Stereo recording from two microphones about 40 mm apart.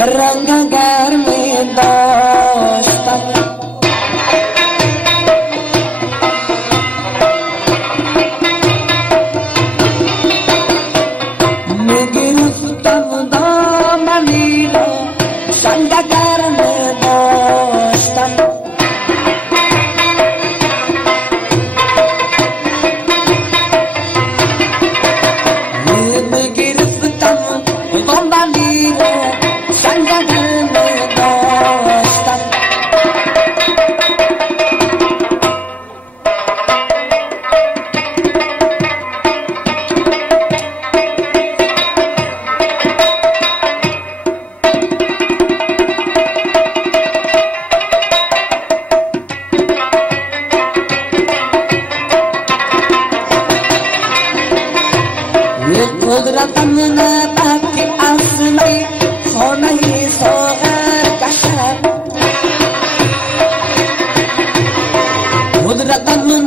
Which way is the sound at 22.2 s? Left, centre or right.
Left.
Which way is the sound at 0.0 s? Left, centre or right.
Left.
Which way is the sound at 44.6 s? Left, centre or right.
Left.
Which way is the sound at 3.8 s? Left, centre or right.
Left.